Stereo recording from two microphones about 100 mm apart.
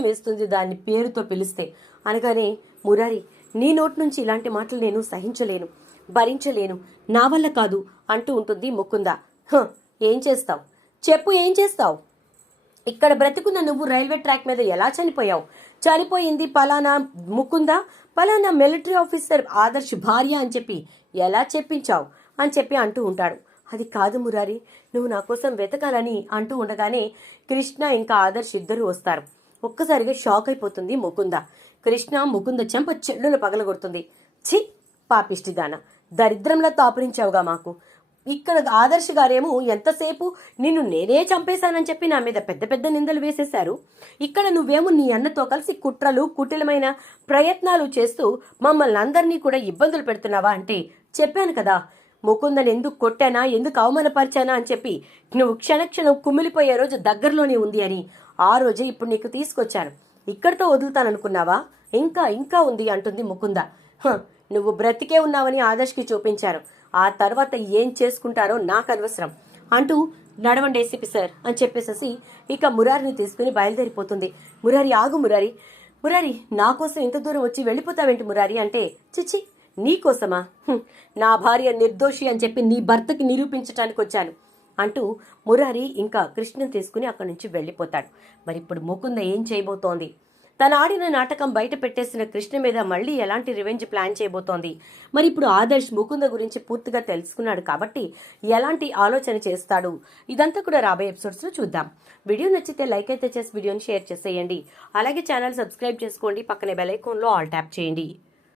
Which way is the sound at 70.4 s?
65° right (ahead or behind).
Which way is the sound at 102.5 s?
25° right (ahead or behind).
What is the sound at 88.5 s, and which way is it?
Speech, centre (ahead or behind).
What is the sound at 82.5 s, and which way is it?
Speech, 35° right (ahead or behind).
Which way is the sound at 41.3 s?
20° right (ahead or behind).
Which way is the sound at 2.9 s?
20° right (ahead or behind).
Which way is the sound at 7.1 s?
45° right (ahead or behind).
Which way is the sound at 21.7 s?
35° right (ahead or behind).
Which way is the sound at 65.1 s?
40° right (ahead or behind).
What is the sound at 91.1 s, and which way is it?
A woman's voice, 5° right (ahead or behind).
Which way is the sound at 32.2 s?
40° right (ahead or behind).